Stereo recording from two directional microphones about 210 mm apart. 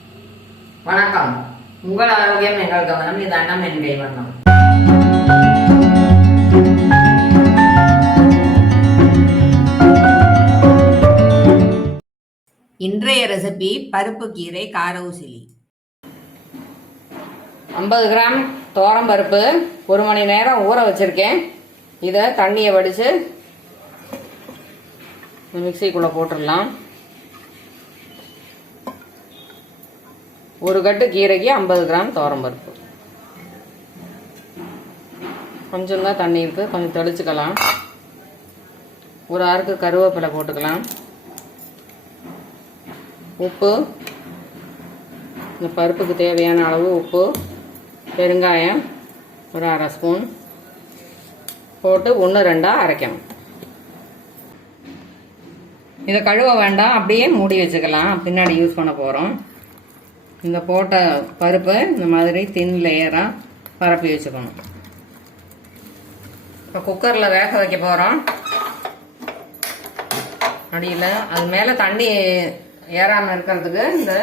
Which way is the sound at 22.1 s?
10° right (ahead or behind).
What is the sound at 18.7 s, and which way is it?
A woman's voice, 25° left (ahead or behind).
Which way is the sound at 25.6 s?
20° left (ahead or behind).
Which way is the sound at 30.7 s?
20° left (ahead or behind).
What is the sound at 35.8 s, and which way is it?
A woman's voice, 20° left (ahead or behind).